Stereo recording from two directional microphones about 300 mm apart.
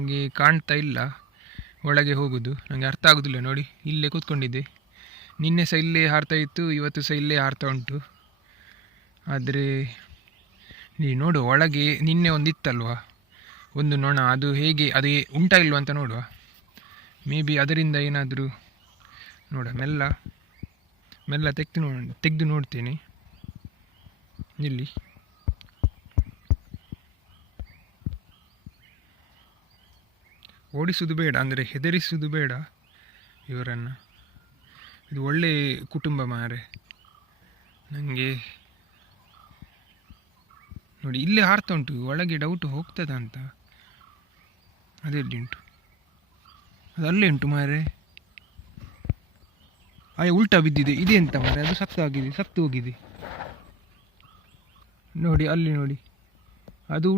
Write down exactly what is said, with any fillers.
ನನಗೆ ಕಾಣ್ತಾ ಇಲ್ಲ ಒಳಗೆ ಹೋಗೋದು, ನನಗೆ ಅರ್ಥ ಆಗೋದಿಲ್ಲ. ನೋಡಿ ಇಲ್ಲೇ ಕೂತ್ಕೊಂಡಿದ್ದೆ, ನಿನ್ನೆ ಸಹ ಇಲ್ಲೇ ಹಾರ್ತಾ ಇತ್ತು, ಇವತ್ತು ಸಹ ಇಲ್ಲೇ ಹಾರ್ತಾ ಉಂಟು. ಆದರೆ ನೀವು ನೋಡು ಒಳಗೆ ನಿನ್ನೆ ಒಂದಿತ್ತಲ್ವ ಒಂದು ನೊಣ, ಅದು ಹೇಗೆ ಅದೇ ಉಂಟಾ ಇಲ್ವ ಅಂತ ನೋಡುವ. ಮೇ ಬಿ ಅದರಿಂದ ಏನಾದರೂ ನೋಡ ಮೆಲ್ಲ ಮೆಲ್ಲ ತೆಗೆದು ನೋ ತೆಗೆದು ನೋಡ್ತೇನೆ. ಇಲ್ಲಿ ಓಡಿಸುವುದು ಬೇಡ, ಅಂದರೆ ಹೆದರಿಸುವುದು ಬೇಡ ಇವರನ್ನು. ಇದು ಒಳ್ಳೆ ಕುಟುಂಬ ಮಾರೆ. ನನಗೆ ನೋಡಿ ಇಲ್ಲೇ ಹಾರ್ತಾ ಉಂಟು, ಒಳಗೆ ಡೌಟ್ ಹೋಗ್ತದ ಅಂತ. ಅದೆಲ್ಲಿ ಉಂಟು, ಅದು ಅಲ್ಲೇ ಉಂಟು ಮಾರೆ. ಆಯ್ ಉಲ್ಟಾ ಬಿದ್ದಿದೆ, ಇದೆ ಅಂತ ಮಾರೆ, ಅದು ಸತ್ತು ಆಗಿದೆ, ಸತ್ತು ಹೋಗಿದೆ. ನೋಡಿ ಅಲ್ಲಿ ನೋಡಿ, ಅದು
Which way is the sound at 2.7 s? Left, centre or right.
Right.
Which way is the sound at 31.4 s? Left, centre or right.
Right.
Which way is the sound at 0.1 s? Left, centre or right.
Right.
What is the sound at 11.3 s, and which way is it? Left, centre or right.
Speech, right.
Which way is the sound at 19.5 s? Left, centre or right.
Right.